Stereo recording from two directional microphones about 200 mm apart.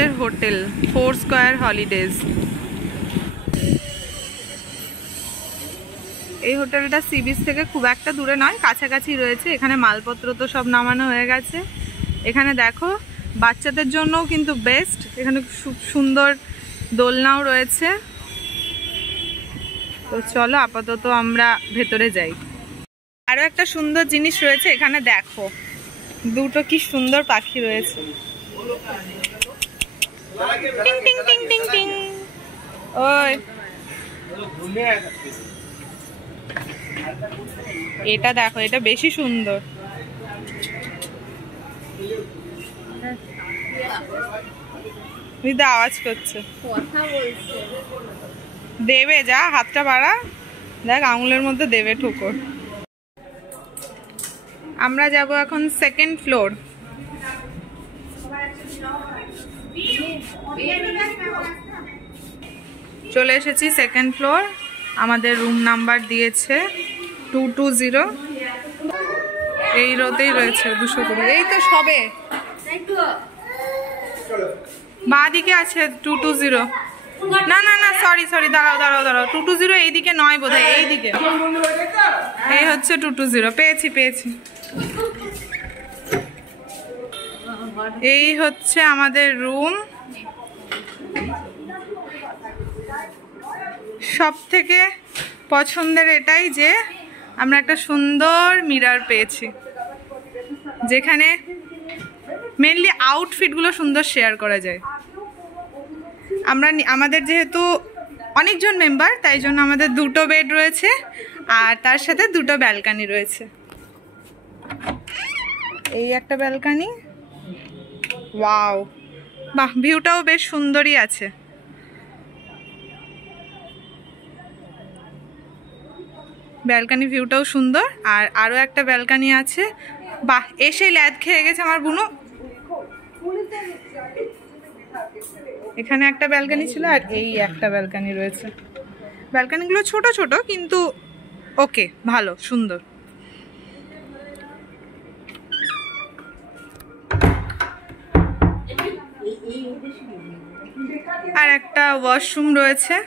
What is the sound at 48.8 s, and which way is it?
A woman's voice, 5° left (ahead or behind).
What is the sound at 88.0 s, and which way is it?
Speech, 10° left (ahead or behind).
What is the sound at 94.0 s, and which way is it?
A woman's voice, 15° left (ahead or behind).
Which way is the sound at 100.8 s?
10° left (ahead or behind).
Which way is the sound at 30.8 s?
10° left (ahead or behind).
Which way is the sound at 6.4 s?
10° right (ahead or behind).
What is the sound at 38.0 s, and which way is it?
Speech, 5° left (ahead or behind).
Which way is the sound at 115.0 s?
55° right (ahead or behind).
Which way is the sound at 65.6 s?
Centre (ahead or behind).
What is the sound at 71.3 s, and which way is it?
A woman's voice, 15° right (ahead or behind).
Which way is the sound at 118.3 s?
5° right (ahead or behind).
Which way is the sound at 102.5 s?
5° left (ahead or behind).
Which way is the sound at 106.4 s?
20° left (ahead or behind).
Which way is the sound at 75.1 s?
5° left (ahead or behind).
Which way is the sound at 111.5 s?
20° left (ahead or behind).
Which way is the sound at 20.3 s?
5° right (ahead or behind).